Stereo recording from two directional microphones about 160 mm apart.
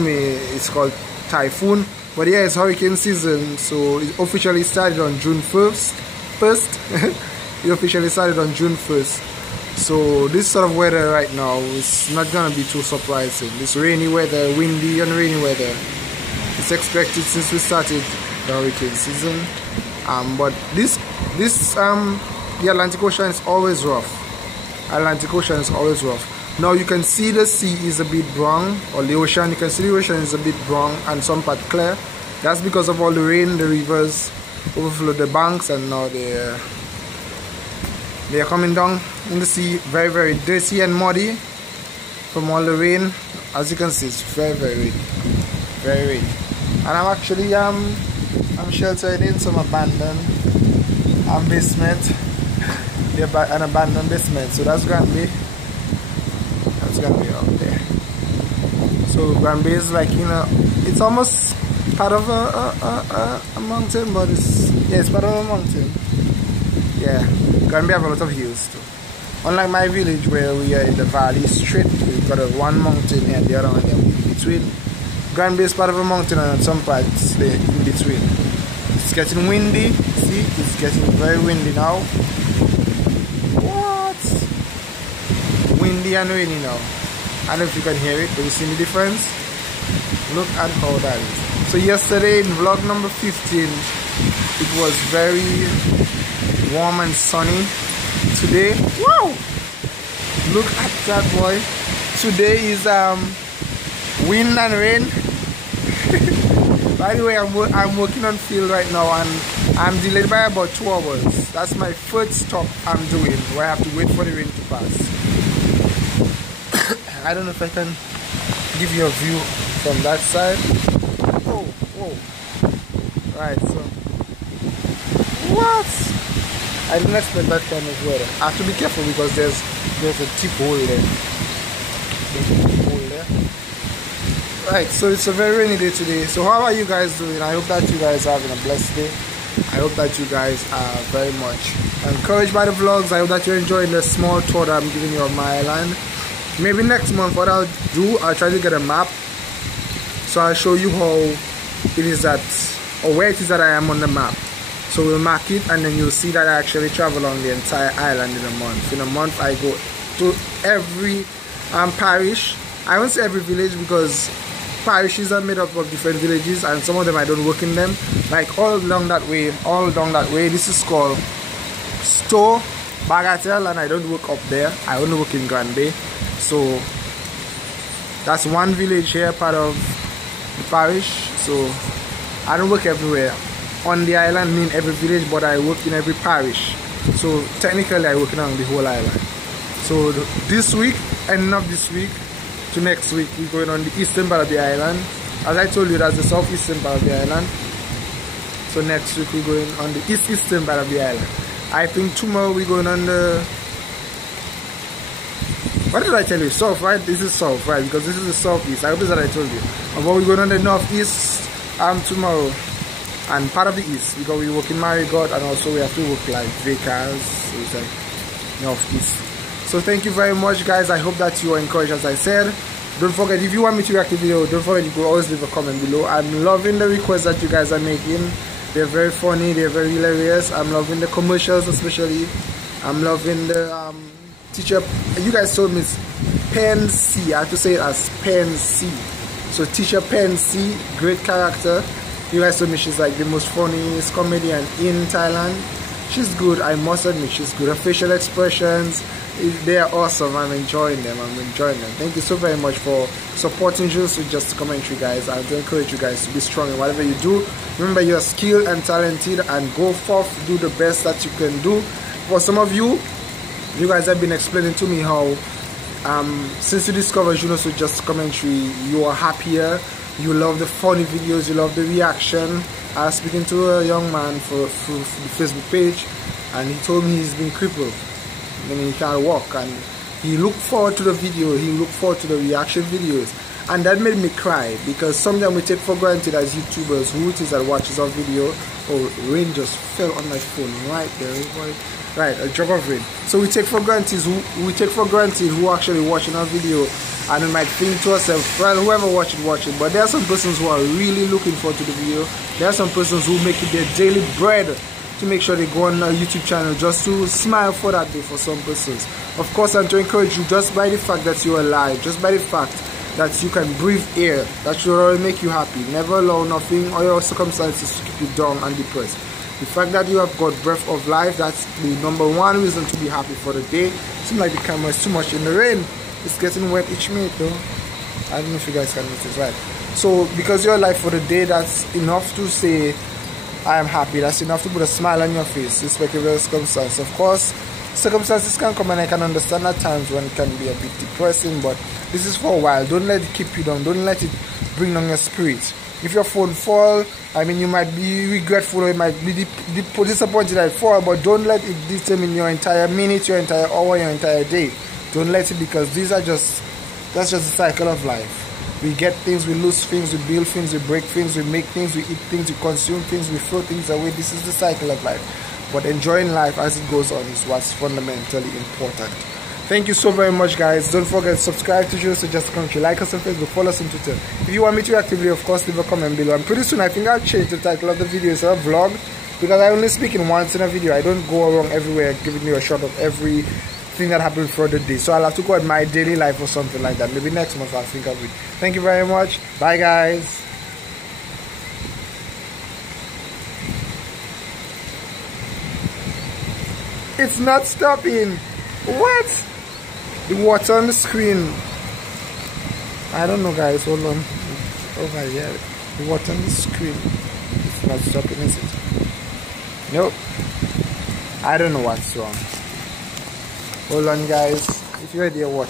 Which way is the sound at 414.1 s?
5° right (ahead or behind).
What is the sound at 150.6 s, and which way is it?
Speech, centre (ahead or behind).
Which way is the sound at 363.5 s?
10° left (ahead or behind).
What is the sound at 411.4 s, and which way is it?
Speech, 5° right (ahead or behind).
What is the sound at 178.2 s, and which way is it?
Speech, 5° left (ahead or behind).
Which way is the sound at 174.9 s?
Centre (ahead or behind).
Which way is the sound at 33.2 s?
15° right (ahead or behind).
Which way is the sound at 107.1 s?
10° right (ahead or behind).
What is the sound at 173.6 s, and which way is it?
Speech, 10° left (ahead or behind).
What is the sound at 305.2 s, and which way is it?
Speech, 10° right (ahead or behind).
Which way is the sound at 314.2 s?
10° right (ahead or behind).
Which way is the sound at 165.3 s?
Centre (ahead or behind).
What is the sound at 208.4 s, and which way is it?
Speech, 5° left (ahead or behind).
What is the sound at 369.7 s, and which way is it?
Speech, 10° right (ahead or behind).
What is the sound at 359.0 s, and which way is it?
Speech, 10° right (ahead or behind).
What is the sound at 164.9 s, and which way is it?
Speech, 20° right (ahead or behind).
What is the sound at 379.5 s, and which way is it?
Speech, 15° right (ahead or behind).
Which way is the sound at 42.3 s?
5° right (ahead or behind).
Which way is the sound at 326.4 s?
5° right (ahead or behind).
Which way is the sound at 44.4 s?
15° right (ahead or behind).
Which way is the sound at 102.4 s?
40° right (ahead or behind).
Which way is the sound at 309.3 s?
10° left (ahead or behind).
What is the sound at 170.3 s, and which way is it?
Speech, 15° right (ahead or behind).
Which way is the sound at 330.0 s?
5° right (ahead or behind).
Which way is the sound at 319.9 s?
10° left (ahead or behind).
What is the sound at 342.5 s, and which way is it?
Speech, centre (ahead or behind).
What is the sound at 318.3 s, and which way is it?
Speech, 10° left (ahead or behind).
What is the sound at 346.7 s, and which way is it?
Speech, 10° right (ahead or behind).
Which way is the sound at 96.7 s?
Centre (ahead or behind).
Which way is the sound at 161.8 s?
10° right (ahead or behind).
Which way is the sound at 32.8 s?
5° left (ahead or behind).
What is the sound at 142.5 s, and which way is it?
Speech, centre (ahead or behind).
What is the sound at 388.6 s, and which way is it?
Speech, 10° right (ahead or behind).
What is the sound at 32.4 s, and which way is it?
Speech, 15° right (ahead or behind).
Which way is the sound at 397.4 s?
10° right (ahead or behind).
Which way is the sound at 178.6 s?
10° right (ahead or behind).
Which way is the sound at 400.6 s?
10° right (ahead or behind).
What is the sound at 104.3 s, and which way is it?
Speech, 10° right (ahead or behind).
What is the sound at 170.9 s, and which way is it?
Speech, centre (ahead or behind).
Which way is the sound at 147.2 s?
5° left (ahead or behind).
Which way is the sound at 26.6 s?
10° right (ahead or behind).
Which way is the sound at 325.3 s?
15° right (ahead or behind).